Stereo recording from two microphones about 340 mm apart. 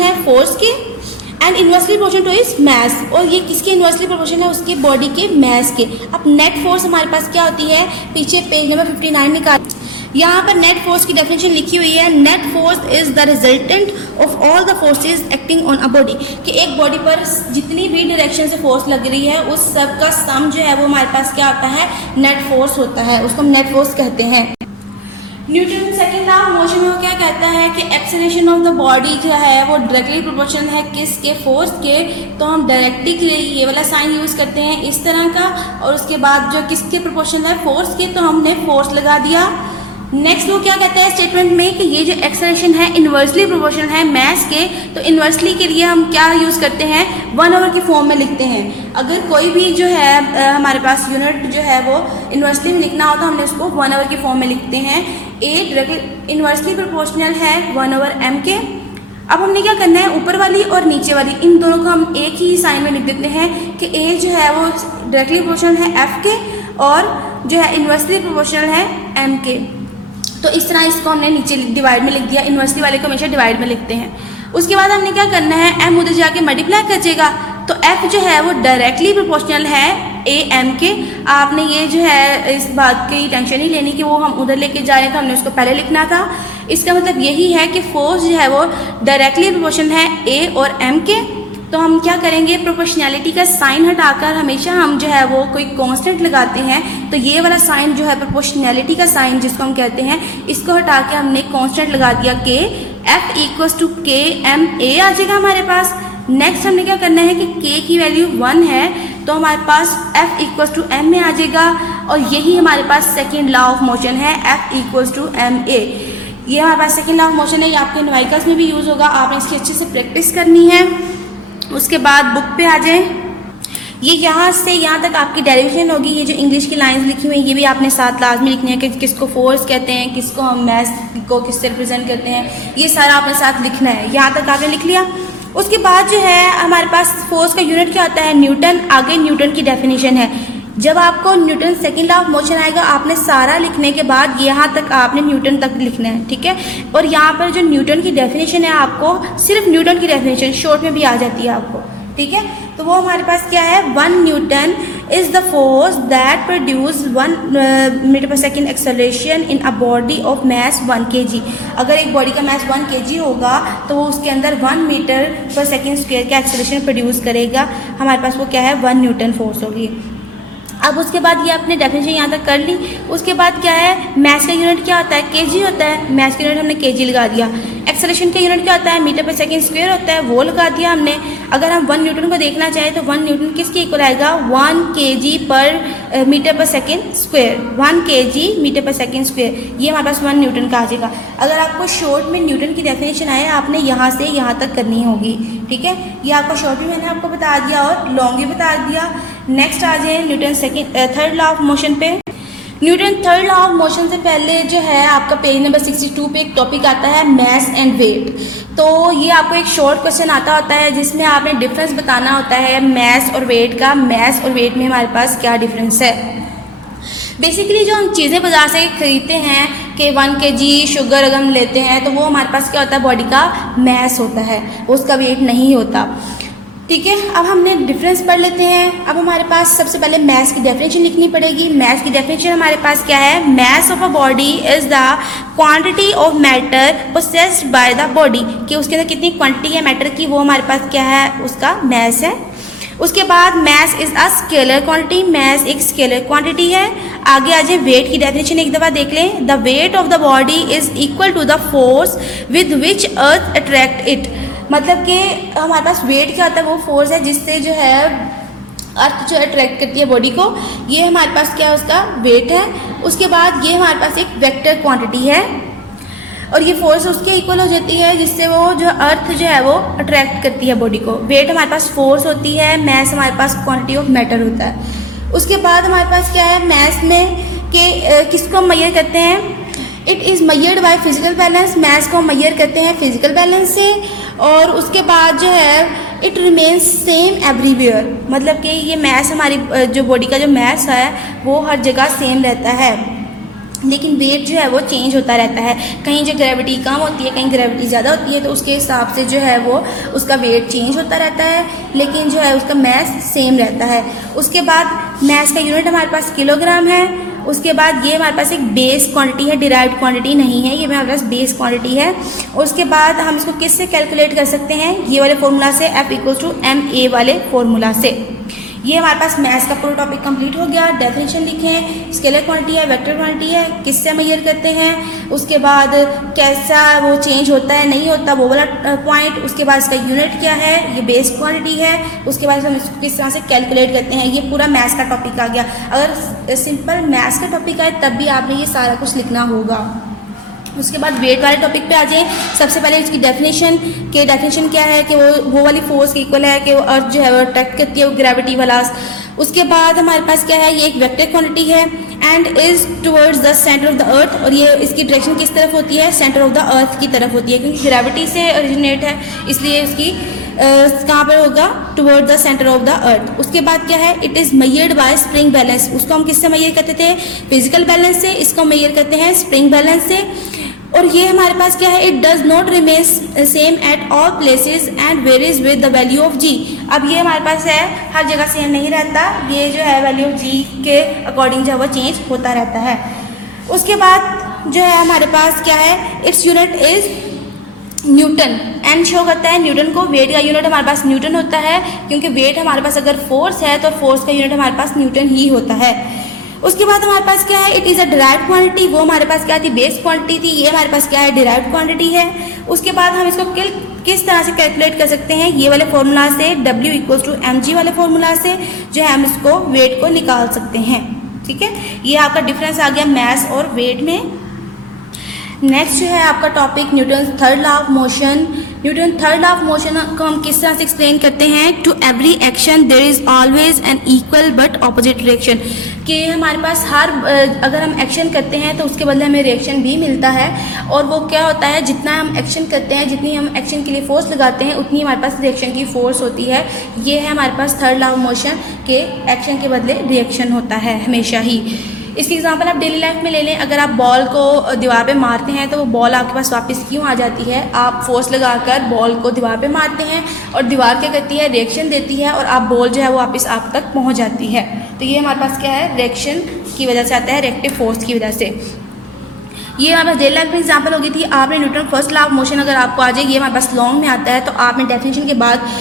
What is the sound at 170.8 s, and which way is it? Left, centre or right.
A woman's voice, centre.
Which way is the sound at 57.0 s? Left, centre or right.
Centre.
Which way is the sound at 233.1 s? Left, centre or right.
Centre.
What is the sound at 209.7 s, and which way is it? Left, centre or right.
A woman's voice, centre.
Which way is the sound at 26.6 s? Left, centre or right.
Centre.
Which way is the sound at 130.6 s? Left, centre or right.
Centre.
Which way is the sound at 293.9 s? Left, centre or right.
Centre.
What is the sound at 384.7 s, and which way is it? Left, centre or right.
A woman's voice, centre.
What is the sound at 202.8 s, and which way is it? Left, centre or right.
A woman's voice, centre.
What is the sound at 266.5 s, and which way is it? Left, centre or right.
A woman's voice, centre.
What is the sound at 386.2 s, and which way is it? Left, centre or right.
A woman's voice, centre.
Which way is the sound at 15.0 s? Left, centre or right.
Centre.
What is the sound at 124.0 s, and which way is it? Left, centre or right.
A woman's voice, centre.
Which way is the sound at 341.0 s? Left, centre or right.
Centre.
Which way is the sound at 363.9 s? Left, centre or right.
Centre.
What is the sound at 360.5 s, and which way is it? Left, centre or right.
A woman's voice, centre.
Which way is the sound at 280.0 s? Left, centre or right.
Centre.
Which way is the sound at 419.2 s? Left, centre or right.
Centre.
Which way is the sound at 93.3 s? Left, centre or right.
Centre.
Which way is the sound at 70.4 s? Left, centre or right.
Centre.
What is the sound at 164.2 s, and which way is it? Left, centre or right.
A woman's voice, centre.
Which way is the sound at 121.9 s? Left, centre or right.
Centre.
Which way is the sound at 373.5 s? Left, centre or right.
Centre.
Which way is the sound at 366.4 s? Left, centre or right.
Centre.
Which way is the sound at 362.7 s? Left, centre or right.
Left.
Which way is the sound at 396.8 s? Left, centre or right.
Centre.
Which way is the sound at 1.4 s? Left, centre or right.
Centre.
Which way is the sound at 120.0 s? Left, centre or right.
Centre.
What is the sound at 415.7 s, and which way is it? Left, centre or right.
A woman's voice, centre.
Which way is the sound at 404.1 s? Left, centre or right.
Centre.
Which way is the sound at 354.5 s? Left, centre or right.
Centre.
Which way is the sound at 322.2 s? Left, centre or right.
Centre.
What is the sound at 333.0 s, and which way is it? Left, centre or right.
A woman's voice, centre.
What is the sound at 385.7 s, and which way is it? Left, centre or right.
A woman's voice, left.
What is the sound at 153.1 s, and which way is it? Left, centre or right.
A woman's voice, centre.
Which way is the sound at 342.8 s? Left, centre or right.
Centre.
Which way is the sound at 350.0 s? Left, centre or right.
Centre.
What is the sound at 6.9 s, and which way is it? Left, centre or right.
A woman's voice, centre.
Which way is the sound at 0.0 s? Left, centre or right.
Centre.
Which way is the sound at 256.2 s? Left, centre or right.
Centre.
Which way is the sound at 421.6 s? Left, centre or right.
Left.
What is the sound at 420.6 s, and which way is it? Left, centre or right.
A woman's voice, centre.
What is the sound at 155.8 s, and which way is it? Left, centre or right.
A woman's voice, centre.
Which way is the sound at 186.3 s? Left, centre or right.
Centre.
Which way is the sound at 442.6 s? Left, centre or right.
Centre.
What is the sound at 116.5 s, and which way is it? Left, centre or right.
A woman's voice, centre.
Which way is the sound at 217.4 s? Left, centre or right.
Centre.